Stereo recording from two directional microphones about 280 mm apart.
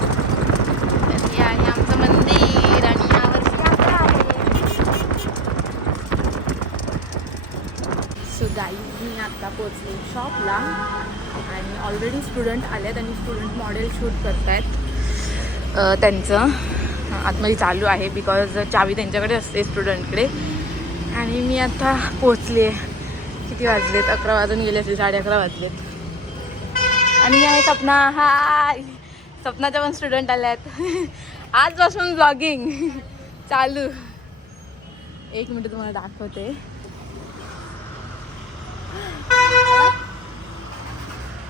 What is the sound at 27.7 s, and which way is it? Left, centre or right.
Speech, centre.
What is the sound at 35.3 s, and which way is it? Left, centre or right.
A woman's voice, centre.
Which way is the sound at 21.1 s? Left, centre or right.
Centre.